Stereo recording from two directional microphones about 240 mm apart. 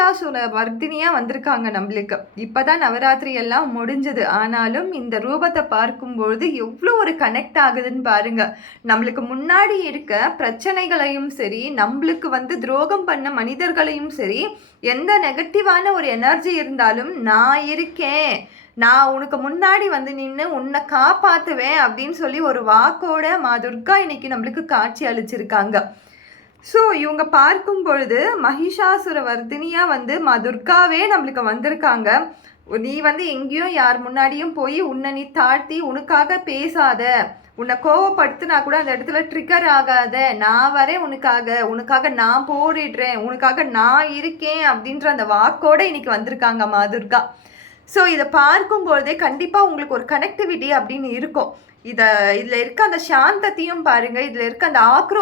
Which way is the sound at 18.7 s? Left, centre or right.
Centre.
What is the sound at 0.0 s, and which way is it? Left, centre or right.
A woman's voice, centre.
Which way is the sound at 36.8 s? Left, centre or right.
Centre.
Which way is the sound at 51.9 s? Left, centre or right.
Centre.